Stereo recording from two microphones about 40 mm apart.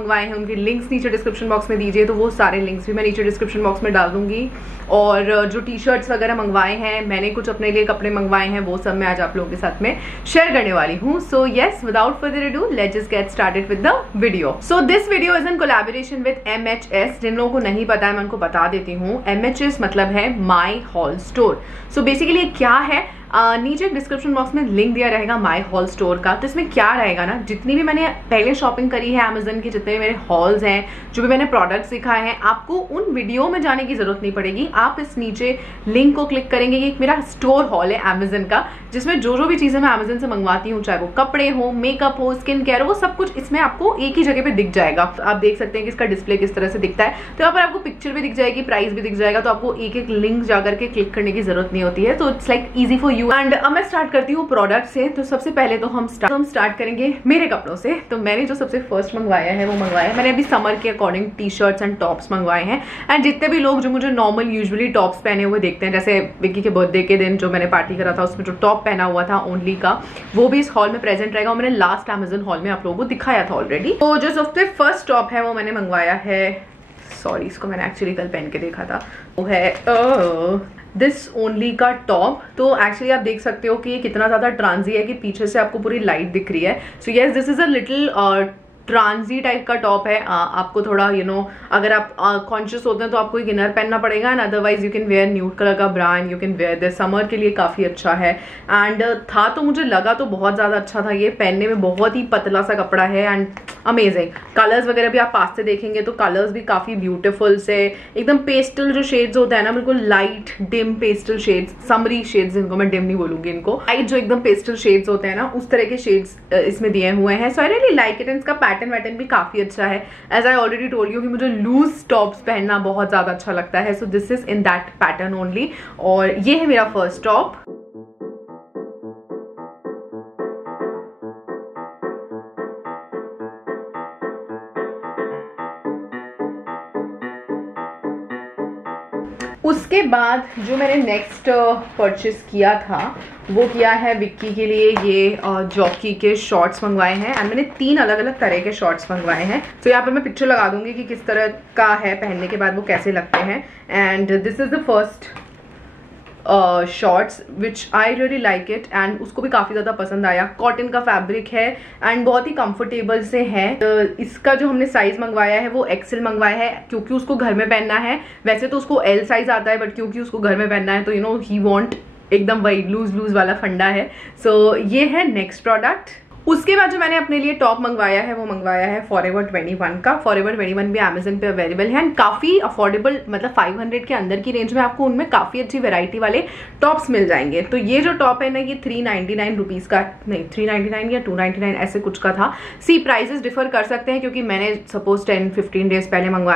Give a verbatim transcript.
मंगवाए हैं उनके लिंक्स नीचे डिस्क्रिप्शन बॉक्स में दीजिए, तो वो सारे लिंक्स भी मैं नीचे डिस्क्रिप्शन बॉक्स में डाल दूंगी। और जो टी शर्ट्स वगैरह मंगवाए हैं, मैंने कुछ अपने लिए कपड़े मंगवाए हैं, वो सब मैं आज आप लोगों के साथ में शेयर करने वाली हूँ। So yes, without further ado let's just get started with the video. So this video is in collaboration with M H S. जिन लोगों को नहीं पता है मैं उनको बता देती हूँ। एम एच एस मतलब है माई हॉल स्टोर। सो बेसिकली क्या है, Uh, नीचे डिस्क्रिप्शन बॉक्स में लिंक दिया रहेगा माई हॉल स्टोर का। तो इसमें क्या रहेगा ना, जितनी भी मैंने पहले शॉपिंग करी है अमेजन के, जितने भी मेरे हॉल्स हैं, जो भी मैंने प्रोडक्ट्स दिखाए हैं, आपको उन वीडियो में जाने की जरूरत नहीं पड़ेगी। आप इस नीचे लिंक को क्लिक करेंगे, ये मेरा स्टोर हॉल है अमेजन का, जिसमें जो जो भी चीजें मैं अमेजन से मंगवाती हूँ, चाहे वो कपड़े हो, मेकअप हो, स्किन केयर हो, वो सब कुछ इसमें आपको एक ही जगह पे दिख जाएगा। आप देख सकते हैं कि इसका डिस्प्ले किस तरह से दिखता है। तो यहाँ पर आपको पिक्चर भी दिख जाएगी, प्राइस भी दिख जाएगा, तो आपको एक एक लिंक जाकर के क्लिक करने की जरूरत नहीं होती है। तो it's like easy for you. And अब मैं स्टार्ट करती हूँ प्रोडक्ट से। तो सबसे पहले तो हम स्टार्ट तो हम स्टार्ट करेंगे मेरे कपड़ों से। तो मैंने जो सबसे फर्स्ट मंगवाया है वो मंगवाया है, मैंने अभी समर के according T shirts and tops मंगवाए हैं। एंड जितने भी लोग जो मुझे नॉर्मल यूजुअली टॉप्स पहने हुए देखते हैं, जैसे विक्की के बर्थडे के दिन जो मैंने पार्टी करा था, उसमें जो टॉप पहना हुआ था ओनली का, वो भी इस हॉल में प्रेजेंट रहेगा। और मैंने लास्ट अमेजन हॉल में आप लोगों को दिखाया था ऑलरेडी। तो जो सबसे फर्स्ट टॉप है वो मैंने मंगवाया है, सॉरी इसको मैंने एक्चुअली कल पहन के देखा था, वो है दिस ओनली का टॉप। तो एक्चुअली आप देख सकते हो कि ये कितना ज्यादा ट्रांजी है कि पीछे से आपको पूरी लाइट दिख रही है। So yes, this is a little ट्रांजी type का टॉप है। आ, आपको थोड़ा यू you नो know, अगर आप कॉन्शियस होते हैं तो आपको एक इनर पहनना पड़ेगा, and otherwise you can wear nude colour का ब्रा and you can wear this. Summer के लिए काफी अच्छा है। एंड था तो मुझे लगा तो बहुत ज्यादा अच्छा था, ये पहनने में बहुत ही पतला सा कपड़ा है एंड अमेजिंग। कलर्स वगैरह भी आप पास से देखेंगे तो कलर्स भी काफी ब्यूटीफुल से, एकदम पेस्टल जो शेड्स होता है ना, बिल्कुल light dim pastel shades, summary shades, इनको मैं डिम नहीं बोलूंगी, इनको लाइट जो एकदम पेस्टल शेड्स होते हैं ना, उस तरह के शेड्स इसमें दिए हुए हैं। सो I really like it. And इसका पैटर्न वैटर्न भी काफी अच्छा है। As I already told you कि मुझे लूज टॉप्स पहनना बहुत ज्यादा अच्छा लगता है। So this is in that pattern only. और ये है मेरा फर्स्ट टॉप। उसके बाद जो मैंने नेक्स्ट परचेस किया था वो किया है विक्की के लिए, ये जॉकी के शॉर्ट्स मंगवाए हैं। एंड मैंने तीन अलग अलग तरह के शॉर्ट्स मंगवाए हैं। तो यहाँ पे मैं पिक्चर लगा दूंगी कि किस तरह का है, पहनने के बाद वो कैसे लगते हैं। And this is the first shorts which I really like it, and उसको भी काफ़ी ज़्यादा पसंद आया। कॉटन का फैब्रिक है एंड बहुत ही कंफर्टेबल से है। uh, इसका जो हमने साइज मंगवाया है वो एक्सेल मंगवाया है, क्योंकि उसको घर में पहनना है। वैसे तो उसको एल साइज आता है, बट क्योंकि उसको घर में पहनना है तो यू नो ही वांट एकदम वही लूज लूज वाला फंडा है। सो so, ये है नेक्स्ट प्रोडक्ट। उसके बाद जो मैंने अपने लिए टॉप मंगवाया है वो मंगवाया है फॉरएवर ट्वेंटी वन का। फॉरएवर ट्वेंटी वन भी अमेजन पे अवेलेबल है एंड काफ़ी अफोर्डेबल, मतलब फाइव हंड्रेड के अंदर की रेंज में आपको उनमें काफ़ी अच्छी वैरायटी वाले टॉप्स मिल जाएंगे। तो ये जो टॉप है ना, ये थ्री नाइन्टी नाइन रुपीज़ का, नहीं थ्री नाइन्टी नाइन या टू नाइन्टी नाइन ऐसे कुछ का था। सी प्राइसेस डिफर कर सकते हैं, क्योंकि मैंने सपोज टेन फिफ्टीन डेज पहले मंगवाया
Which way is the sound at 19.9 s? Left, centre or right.
Centre.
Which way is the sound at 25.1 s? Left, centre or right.
Centre.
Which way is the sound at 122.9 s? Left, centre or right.
Centre.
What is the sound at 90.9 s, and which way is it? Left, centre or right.
A woman's voice, centre.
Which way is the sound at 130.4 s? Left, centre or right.
Centre.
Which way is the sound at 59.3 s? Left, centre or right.
Right.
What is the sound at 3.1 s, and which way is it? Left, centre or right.
A woman's voice, centre.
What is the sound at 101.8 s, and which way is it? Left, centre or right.
Speech, left.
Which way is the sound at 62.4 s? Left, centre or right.
Centre.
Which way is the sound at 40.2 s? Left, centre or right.
Centre.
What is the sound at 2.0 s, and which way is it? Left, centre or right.
A woman's voice, left.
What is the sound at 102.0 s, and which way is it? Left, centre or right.
A woman's voice, centre.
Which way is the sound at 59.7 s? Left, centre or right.
Right.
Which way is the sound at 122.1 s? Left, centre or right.
Centre.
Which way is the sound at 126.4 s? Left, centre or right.
Centre.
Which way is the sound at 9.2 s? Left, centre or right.
Left.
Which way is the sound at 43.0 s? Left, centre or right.
Centre.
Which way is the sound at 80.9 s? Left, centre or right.
Centre.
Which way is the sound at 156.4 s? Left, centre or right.
Centre.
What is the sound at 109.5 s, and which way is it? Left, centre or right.
A woman's voice, centre.